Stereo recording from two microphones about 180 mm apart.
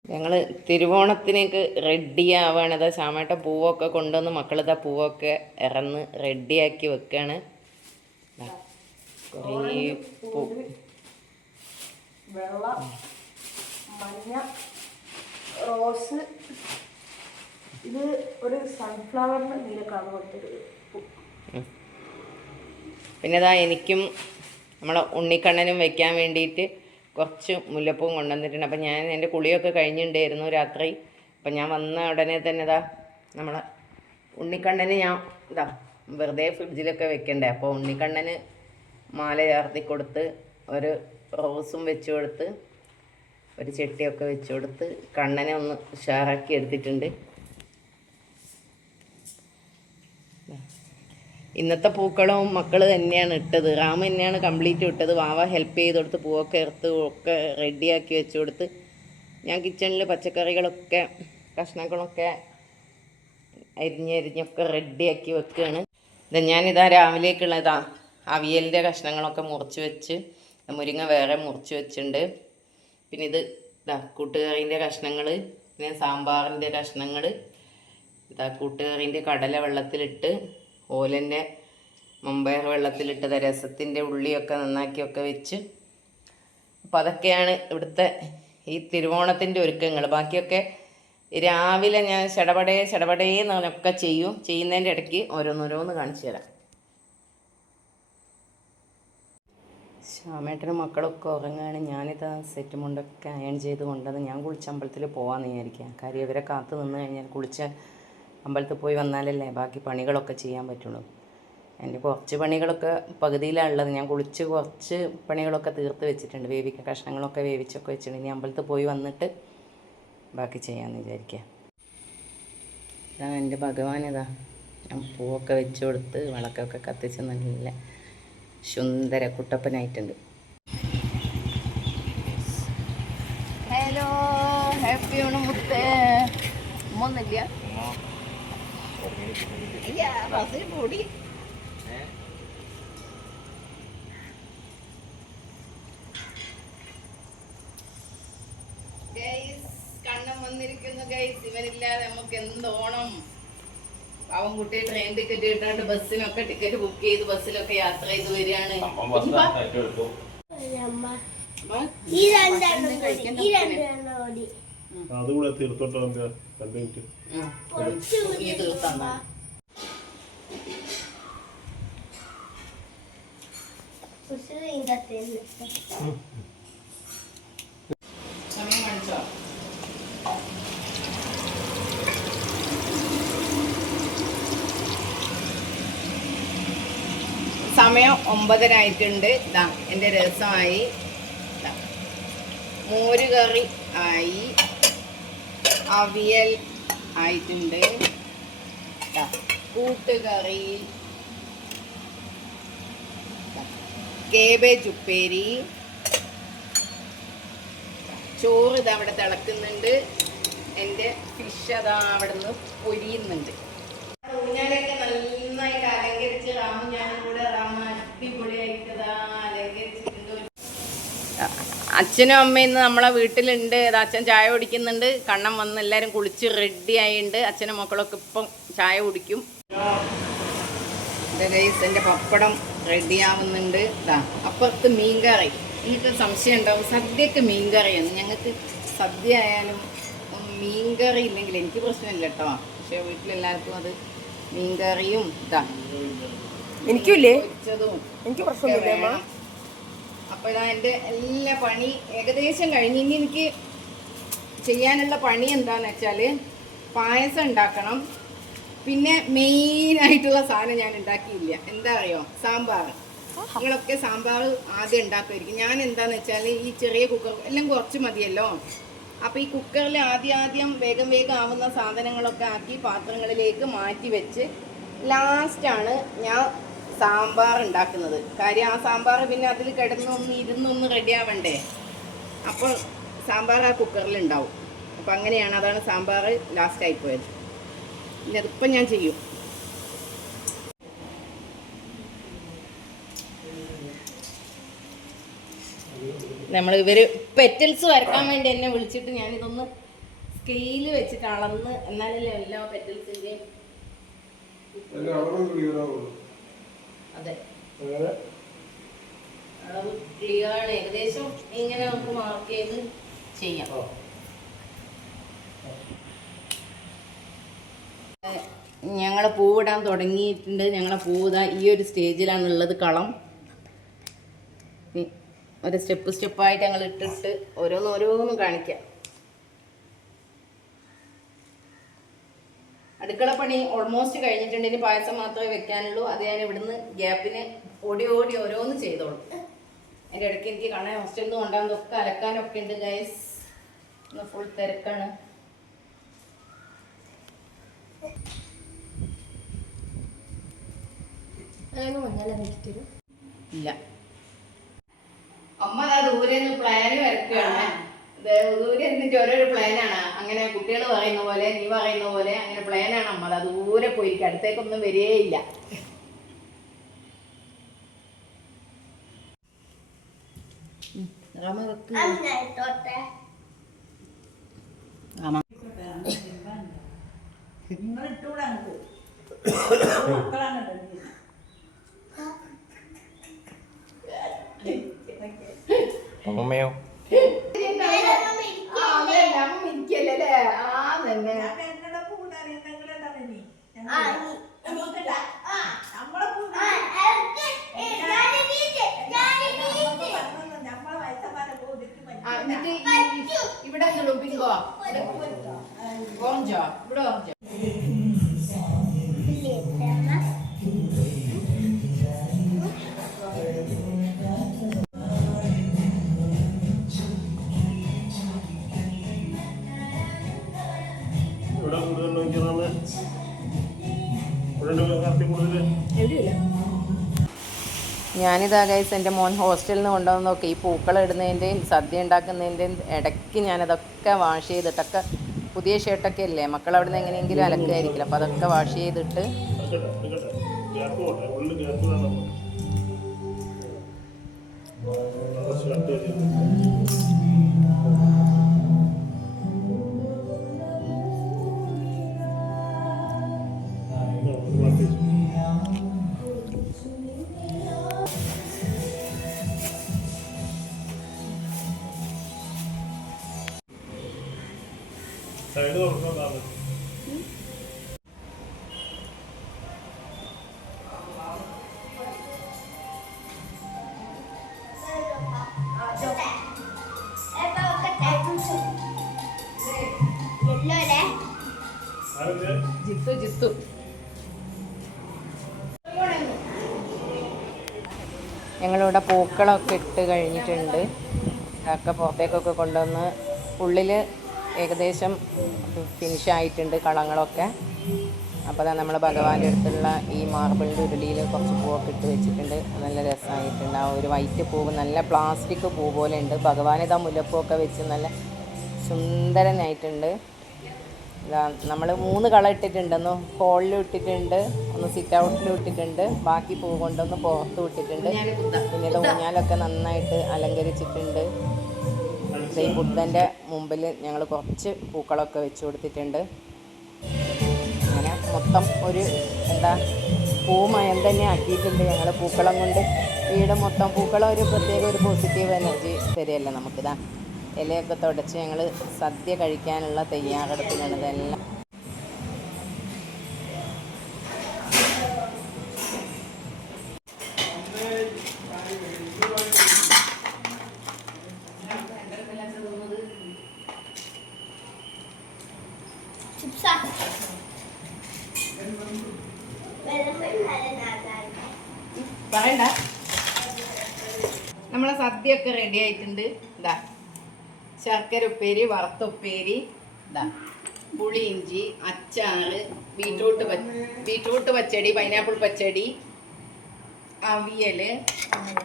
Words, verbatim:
ഞങ്ങൾ തിരുവോണത്തിനേക്ക് റെഡി ആവുകയാണ്. അതാ ശ്യാമേട്ട പൂവൊക്കെ കൊണ്ടുവന്ന് മക്കളിതാ പൂവൊക്കെ ഇറന്ന് റെഡിയാക്കി വെക്കുകയാണ്. കുറേ പൂ, വെള്ള, മഞ്ഞ, റോസ്, ഇത് ഒരു സൺഫ്ലവറിന് നീലക്കാണ് കൊടുത്തത്. പിന്നെ ഇതാ എനിക്കും നമ്മളെ ഉണ്ണിക്കണ്ണനും വെക്കാൻ വേണ്ടിയിട്ട് കുറച്ച് മുല്ലപ്പൂവും കൊണ്ടുവന്നിട്ടുണ്ട്. അപ്പം ഞാൻ എൻ്റെ കുളിയൊക്കെ കഴിഞ്ഞിട്ടുണ്ടായിരുന്നു രാത്രി. അപ്പം ഞാൻ വന്ന ഉടനെ തന്നെ ഇതാ നമ്മളെ ഉണ്ണിക്കണ്ണന് ഞാൻ ഇതാ വെറുതെ ഫ്രിഡ്ജിലൊക്കെ വെക്കണ്ടേ, അപ്പോൾ ഉണ്ണിക്കണ്ണന് മാല ചാർത്തി കൊടുത്ത് ഒരു റോസും വെച്ച് കൊടുത്ത് ഒരു ചെട്ടിയൊക്കെ വെച്ച് കൊടുത്ത് കണ്ണനെ ഒന്ന് ഉഷാറാക്കി എടുത്തിട്ടുണ്ട്. ഇന്നത്തെ പൂക്കളും മക്കൾ തന്നെയാണ് ഇട്ടത്. റാം തന്നെയാണ് കംപ്ലീറ്റ് ഇട്ടത്. വാവ ഹെൽപ്പ് ചെയ്ത് കൊടുത്ത് പൂവൊക്കെ എടുത്ത് ഒക്കെ റെഡിയാക്കി വെച്ച് കൊടുത്ത് ഞാൻ കിച്ചണിൽ പച്ചക്കറികളൊക്കെ കഷ്ണങ്ങളൊക്കെ അരിഞ്ഞരിഞ്ഞൊക്കെ റെഡിയാക്കി വെക്കുകയാണ്. ഇത് ഞാനിതാ രാവിലേക്കുള്ളതാ അവിയലിൻ്റെ കഷ്ണങ്ങളൊക്കെ മുറിച്ച് വെച്ച്, മുരിങ്ങ വേറെ മുറിച്ച് വെച്ചിട്ടുണ്ട്. പിന്നെ ഇത് ഇതാ കൂട്ടുകറീൻ്റെ കഷ്ണങ്ങൾ, പിന്നെ സാമ്പാറിൻ്റെ കഷ്ണങ്ങൾ, ഇതാ കൂട്ടുകറീൻ്റെ കടല വെള്ളത്തിലിട്ട് ഓലൻ്റെ മമ്പയർ വെള്ളത്തിലിട്ടത് രസത്തിൻ്റെ ഉള്ളിയൊക്കെ നന്നാക്കിയൊക്കെ വെച്ച്. അപ്പം അതൊക്കെയാണ് ഇവിടുത്തെ ഈ തിരുവോണത്തിൻ്റെ ഒരുക്കങ്ങൾ. ബാക്കിയൊക്കെ രാവിലെ ഞാൻ ചടപടേ ചടപടേ എന്ന് പറഞ്ഞൊക്കെ ചെയ്യും. ചെയ്യുന്നതിൻ്റെ ഇടയ്ക്ക് ഓരോന്നോരോന്ന് കാണിച്ചു തരാം. ശ്യാമേട്ടനും മക്കളൊക്കെ ഉറങ്ങുകയാണ്. ഞാനിത് സെറ്റ് മുണ്ടൊക്കെ അയൺ ചെയ്ത് കൊണ്ടത് ഞാൻ കുളിച്ച് അമ്പലത്തിൽ പോകാമെന്ന് വിചാരിക്കാം. കാര്യം ഇവരെ കാത്തു നിന്ന് കഴിഞ്ഞാൽ കുളിച്ച് അമ്പലത്തിൽ പോയി വന്നാലല്ലേ ബാക്കി പണികളൊക്കെ ചെയ്യാൻ പറ്റുള്ളൂ. എൻ്റെ കുറച്ച് പണികളൊക്കെ പകുതിയിലാണ് ഉള്ളത്. ഞാൻ കുളിച്ച് കുറച്ച് പണികളൊക്കെ തീർത്ത് വെച്ചിട്ടുണ്ട്. വേവിക്ക കഷ്ണങ്ങളൊക്കെ വേവിച്ചൊക്കെ വെച്ചിട്ടുണ്ട്. ഇനി അമ്പലത്തിൽ പോയി വന്നിട്ട് ബാക്കി ചെയ്യാമെന്ന് വിചാരിക്കാം. ഇതാണ് എൻ്റെ ഭഗവാനിതാ ഞാൻ പൂവൊക്കെ വെച്ച് കൊടുത്ത് വിളക്കൊക്കെ കത്തിച്ച് നല്ല സുന്ദര കുട്ടപ്പനായിട്ടുണ്ട്. ഹലോ, ഹാപ്പി ഓണം മുത്തേ. ഒന്നില്ല പൊടി കണ്ണം വന്നിരിക്കുന്നു ഗൈസ്. ഇവരില്ലാതെ നമുക്ക് എന്തോണം. അവൻ കുട്ടി ട്രെയിൻ ടിക്കറ്റ് കിട്ടാണ്ട് ബസ്സിനൊക്കെ ടിക്കറ്റ് ബുക്ക് ചെയ്ത് ബസ്സിലൊക്കെ യാത്ര ചെയ്ത് വരികയാണ്. സമയം ഒമ്പതര ആയിട്ടുണ്ട്. ഇതാ എൻ്റെ രസമായി, മോര് കറി ആയി, അവിയൽ ആയിട്ടുണ്ട്, കൂട്ടുകറി, കേബേജ് ഉപ്പേരി, ചോറ് ഇത് അവിടെ തിളക്കുന്നുണ്ട്, എൻ്റെ ഫിഷ് അതാ അവിടെ നിന്ന് പൊരിയുന്നുണ്ട്. ഊഞ്ഞാലൊക്കെ നന്നായിട്ട് അലങ്കരിച്ച് റാമു ഞാനും കൂടെ റാമ അടിപൊളിയായിട്ടതാ അലങ്കരിച്ചിട്ടുണ്ട്. അച്ഛനും അമ്മയും ഇന്ന് നമ്മളെ വീട്ടിലുണ്ട്. അച്ഛൻ ചായ കുടിക്കുന്നുണ്ട്, കണ്ണൻ വന്ന് എല്ലാവരും കുളിച്ച് റെഡി ആയിട്ടുണ്ട്. അച്ഛനും മക്കളൊക്കെ ഇപ്പം ചായ കുടിക്കും. എൻ്റെ പപ്പടം റെഡിയാവുന്നുണ്ട്. ഇതാ അപ്പുറത്ത് മീൻകറി. നിങ്ങൾക്ക് സംശയം ഉണ്ടാവും സദ്യക്ക് മീൻകറിയാണ്. ഞങ്ങൾക്ക് സദ്യ ആയാലും മീൻകറി ഇല്ലെങ്കിൽ എനിക്ക് പ്രശ്നമില്ല കേട്ടോ. പക്ഷേ വീട്ടിലെല്ലാവർക്കും അത് മീൻകറിയും ഇതാ എനിക്കില്ലേ എനിക്ക് പ്രശ്നമില്ല. അപ്പോൾ ഇതാ എൻ്റെ എല്ലാ പണി ഏകദേശം കഴിഞ്ഞ്. ഇനി എനിക്ക് ചെയ്യാനുള്ള പണി എന്താണെന്ന് വെച്ചാൽ പായസം ഉണ്ടാക്കണം. പിന്നെ മെയിനായിട്ടുള്ള സാധനം ഞാൻ ഉണ്ടാക്കിയില്ല. എന്താ അറിയോ? സാമ്പാർ. നിങ്ങളൊക്കെ സാമ്പാർ ആദ്യം ഉണ്ടാക്കുമായിരിക്കും. ഞാൻ എന്താണെന്ന് വെച്ചാൽ ഈ ചെറിയ കുക്കർ എല്ലാം കുറച്ച് മതിയല്ലോ. അപ്പോൾ ഈ കുക്കറിൽ ആദ്യം ആദ്യം വേഗം വേഗം ആവുന്ന സാധനങ്ങളൊക്കെ ആക്കി പാത്രങ്ങളിലേക്ക് മാറ്റി വെച്ച് ലാസ്റ്റാണ് ഞാൻ സാമ്പാർ ഉണ്ടാക്കുന്നത്. കാര്യം ആ സാമ്പാർ പിന്നെ അതിൽ കിടന്നൊന്ന് ഇരുന്നൊന്ന് റെഡി ആവണ്ടേ. അപ്പോൾ സാമ്പാർ ആ കുക്കറിൽ ഉണ്ടാവും. അപ്പം അങ്ങനെയാണ്, അതാണ് സാമ്പാർ ലാസ്റ്റായി പോയത്. പിന്നെ അതിപ്പം ഞാൻ ചെയ്യും. നമ്മൾ ഇവർ പെറ്റൽസ് വരക്കാൻ വേണ്ടി എന്നെ വിളിച്ചിട്ട് ഞാനിതൊന്ന് സ്കെയിൽ വെച്ചിട്ട് അളന്ന് എന്നാലല്ലേ എല്ലാ പെറ്റൽസിൻ്റെയും അതെ, അളവ് ക്ലിയർ ആണ്. ഏകദേശം ഇങ്ങനെ നമുക്ക് മാർക്ക് ചെയ്ത് ചെയ്യാം. ഞങ്ങളെ പൂവിടാൻ തുടങ്ങിയിട്ടുണ്ട്. ഞങ്ങളെ പൂവിടാൻ ഈ ഒരു സ്റ്റേജിലാണുള്ളത്. കളം ഒരു സ്റ്റെപ്പ് സ്റ്റെപ്പായിട്ട് ഞങ്ങൾ ഇട്ടിട്ട് ഓരോന്ന് ഓരോന്നും കാണിക്കാം. അടുക്കള പണി ഓൾമോസ്റ്റ് കഴിഞ്ഞിട്ടുണ്ട്. ഇനി പായസം മാത്രമേ വെക്കാനുള്ളൂ. അത് ഞാൻ ഇവിടുന്ന് ഗ്യാപ്പിന് ഓടി ഓടി ഓരോന്ന് ചെയ്തോളൂ. എൻ്റെ ഇടയ്ക്ക് എനിക്ക് കാണാൻ ഹോസ്റ്റലിൽ നിന്ന് കൊണ്ടാകുന്നതൊക്കെ അലക്കാനൊക്കെ ഉണ്ട് ഗൈസ്. ഇന്ന് ഫുൾ തിരക്കാണ്. ഇല്ല, അമ്മ ദൂരെ നിന്ന് പ്ലാന് വരക്കുകയാണ്. ദൂരെ നിന്ന് ഓരോരോ പ്ലാനാണ്. അങ്ങനെ കുട്ടികൾ പറയുന്ന പോലെ നീ പറയുന്ന പോലെ അങ്ങനെ പ്ലാനാണ് അമ്മ. അത് ദൂരെ പോയിരിക്കും, അടുത്തേക്കൊന്നും വരികയില്ല. അമ്മയോ ഇരിക്കല്ലേ? ആ തന്നെ ഇവിടെ പിങ്കോ ഓറഞ്ചോ ഇവിടെ ഓറഞ്ചോ ഞാനിതാ ഗൈസ് എൻ്റെ മോൻ ഹോസ്റ്റലിൽ നിന്ന് കൊണ്ടുവന്നൊക്കെ ഈ പൂക്കളം ഇടുന്നതിൻ്റെയും സദ്യ ഉണ്ടാക്കുന്നതിൻ്റെയും ഇടയ്ക്ക് ഞാനതൊക്കെ വാഷ് ചെയ്തിട്ടൊക്കെ പുതിയ ഷർട്ടൊക്കെ അല്ലേ മക്കൾ അവിടെ നിന്ന് എങ്ങനെയെങ്കിലും അലക്കായിരിക്കില്ല. അപ്പോൾ അതൊക്കെ വാഷ് ചെയ്തിട്ട് ജിത്തു ജിത്തു ഞങ്ങളിവിടെ പൂക്കളമൊക്കെ ഇട്ട് കഴിഞ്ഞിട്ടുണ്ട്. ഒക്കെ പുറത്തേക്കൊക്കെ കൊണ്ടുവന്ന് ഉള്ളിൽ ഏകദേശം ഫിനിഷായിട്ടുണ്ട് കളങ്ങളൊക്കെ. അപ്പോൾ അതാ നമ്മൾ ഭഗവാന്റെ അടുത്തുള്ള ഈ മാർബിളിൻ്റെ ഉരുളിയിൽ കുറച്ച് പൂവൊക്കെ ഇട്ട് വെച്ചിട്ടുണ്ട്. നല്ല രസമായിട്ടുണ്ട്. ആ ഒരു വൈറ്റ് പൂവ് നല്ല പ്ലാസ്റ്റിക് പൂ പോലെ ഉണ്ട്. ഭഗവാനിതാ മുല്ലപ്പൂവൊക്കെ വെച്ച് നല്ല സുന്ദരനായിട്ടുണ്ട്. ഇതാ നമ്മൾ മൂന്ന് കളർ ഇട്ടിട്ടുണ്ട്. ഒന്ന് ഹോളിലും ഇട്ടിട്ടുണ്ട്, ഒന്ന് സിറ്റ് ഔട്ടിലും ഇട്ടിട്ടുണ്ട്, ബാക്കി പൂ കൊണ്ടൊന്ന് പുറത്തും ഇട്ടിട്ടുണ്ട്. പിന്നെ ഇത് ഊഞ്ഞാലൊക്കെ നന്നായിട്ട് അലങ്കരിച്ചിട്ടുണ്ട്. ഈ ബുദ്ധൻ്റെ മുമ്പിൽ ഞങ്ങൾ കുറച്ച് പൂക്കളൊക്കെ വെച്ച് കൊടുത്തിട്ടുണ്ട്. അങ്ങനെ മൊത്തം ഒരു എന്താ പൂമയം തന്നെ ആക്കിയിട്ടുണ്ട് ഞങ്ങൾ. പൂക്കളം കൊണ്ട് വീട് മൊത്തം പൂക്കളം ഒരു പ്രത്യേക ഒരു പോസിറ്റീവ് എനർജി തരികയല്ലേ നമുക്കിതാ. ഇലയൊക്കെ തുടച്ച് ഞങ്ങൾ സദ്യ കഴിക്കാനുള്ള തയ്യാറെടുപ്പിനാണ് ഇതെല്ലാം. പറയണ്ട, നമ്മളെ സദ്യയൊക്കെ റെഡി ആയിട്ടുണ്ട്. ഇതാ ശർക്കര ഉപ്പേരി, വറുത്തുപ്പേരി, ഇതാ പുളിയിഞ്ചി, അച്ചാറ്, ബീട്രൂട്ട് ബീട്രൂട്ട് പച്ചടി, പൈനാപ്പിൾ പച്ചടി, അവിയൽ,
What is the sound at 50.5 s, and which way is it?
Vehicle, centre (ahead or behind).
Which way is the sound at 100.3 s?
15° right (ahead or behind).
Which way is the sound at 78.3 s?
10° right (ahead or behind).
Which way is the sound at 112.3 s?
10° right (ahead or behind).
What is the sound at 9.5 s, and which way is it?
Speech, 5° right (ahead or behind).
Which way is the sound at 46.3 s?
10° left (ahead or behind).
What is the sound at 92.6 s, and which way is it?
A woman's voice, 5° left (ahead or behind).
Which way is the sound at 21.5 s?
5° right (ahead or behind).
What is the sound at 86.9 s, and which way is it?
Speech, 5° left (ahead or behind).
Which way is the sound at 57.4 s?
10° left (ahead or behind).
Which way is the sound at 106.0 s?
15° right (ahead or behind).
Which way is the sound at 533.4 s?
Centre (ahead or behind).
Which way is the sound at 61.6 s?
10° right (ahead or behind).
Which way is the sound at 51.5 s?
10° left (ahead or behind).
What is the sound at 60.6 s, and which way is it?
Speech, centre (ahead or behind).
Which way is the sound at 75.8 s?
15° right (ahead or behind).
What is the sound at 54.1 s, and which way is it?
Speech, 10° left (ahead or behind).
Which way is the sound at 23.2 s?
5° right (ahead or behind).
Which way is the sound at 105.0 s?
30° right (ahead or behind).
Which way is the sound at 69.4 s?
Centre (ahead or behind).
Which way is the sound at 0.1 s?
5° right (ahead or behind).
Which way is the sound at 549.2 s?
90° left.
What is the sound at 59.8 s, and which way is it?
Speech, 40° right (ahead or behind).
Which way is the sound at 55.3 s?
10° left (ahead or behind).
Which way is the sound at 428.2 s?
Centre (ahead or behind).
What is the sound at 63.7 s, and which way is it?
Speech, centre (ahead or behind).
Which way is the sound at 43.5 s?
5° left (ahead or behind).